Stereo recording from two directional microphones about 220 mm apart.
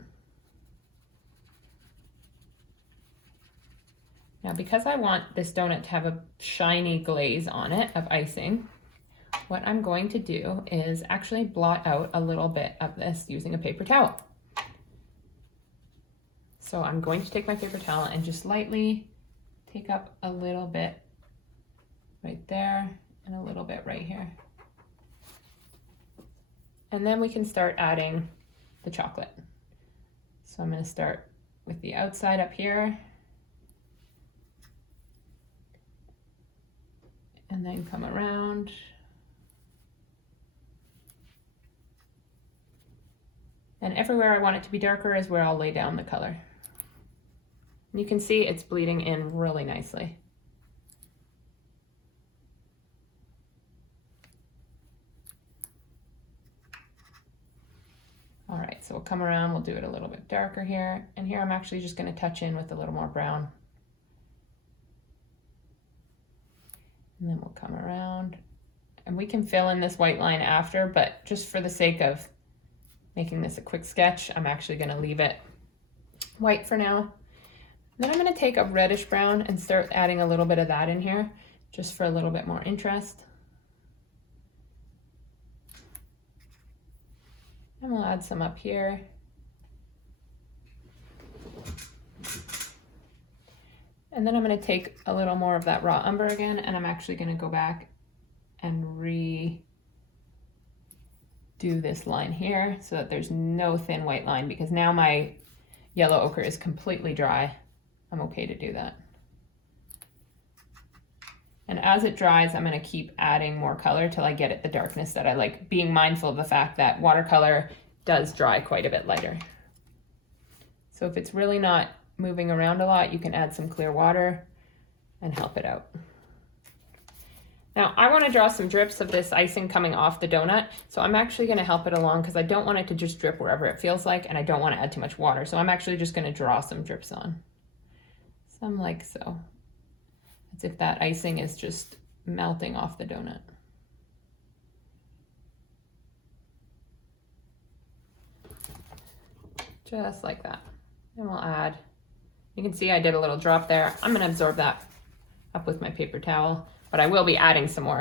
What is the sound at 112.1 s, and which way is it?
Speech, 35° left (ahead or behind).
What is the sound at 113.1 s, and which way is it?
Speech, 35° left (ahead or behind).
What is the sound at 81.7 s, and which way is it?
A woman's voice, 30° left (ahead or behind).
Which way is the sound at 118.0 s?
25° left (ahead or behind).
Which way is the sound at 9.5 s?
25° left (ahead or behind).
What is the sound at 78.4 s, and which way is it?
Speech, 30° left (ahead or behind).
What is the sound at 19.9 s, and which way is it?
Speech, 30° left (ahead or behind).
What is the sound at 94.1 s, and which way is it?
Speech, 30° left (ahead or behind).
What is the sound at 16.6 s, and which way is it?
Speech, 25° left (ahead or behind).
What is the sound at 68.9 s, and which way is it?
Speech, 30° left (ahead or behind).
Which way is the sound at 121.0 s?
30° left (ahead or behind).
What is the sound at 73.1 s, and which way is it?
A woman's voice, 30° left (ahead or behind).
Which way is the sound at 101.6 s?
30° left (ahead or behind).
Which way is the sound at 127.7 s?
30° left (ahead or behind).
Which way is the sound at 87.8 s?
35° left (ahead or behind).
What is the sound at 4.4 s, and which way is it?
Speech, 25° left (ahead or behind).